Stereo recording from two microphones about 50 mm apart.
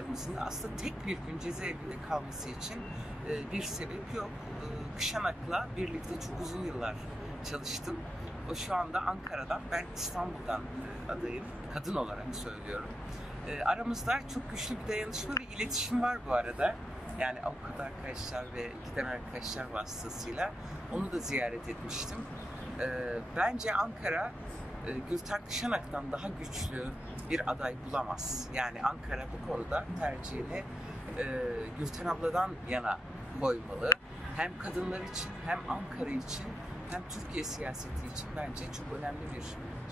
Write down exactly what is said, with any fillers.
Aslında tek bir gün cezaevinde kalması için bir sebep yok. Kışanak'la birlikte çok uzun yıllar çalıştım. O şu anda Ankara'dan, ben İstanbul'dan adayım. Kadın olarak söylüyorum. Aramızda çok güçlü bir dayanışma ve iletişim var bu arada. Yani avukat arkadaşlar ve giden arkadaşlar vasıtasıyla onu da ziyaret etmiştim. Bence Ankara Gülten Kışanak'tan daha güçlü bir aday bulamaz. Yani Ankara bu konuda tercihini Gülten abladan yana koymalı. Hem kadınlar için, hem Ankara için, hem Türkiye siyaseti için bence çok önemli bir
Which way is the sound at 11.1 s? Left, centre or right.
Centre.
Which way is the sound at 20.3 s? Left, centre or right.
Centre.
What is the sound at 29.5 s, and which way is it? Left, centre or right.
Speech, right.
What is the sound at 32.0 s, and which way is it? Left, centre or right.
Speech, centre.